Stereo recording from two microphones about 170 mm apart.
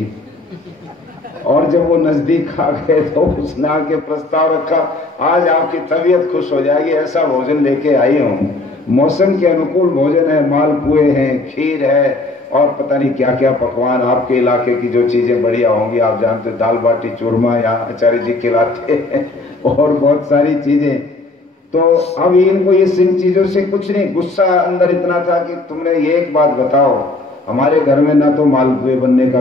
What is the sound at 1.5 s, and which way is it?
A man's voice, 45° left (ahead or behind).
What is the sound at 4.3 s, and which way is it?
A man's voice, 45° left (ahead or behind).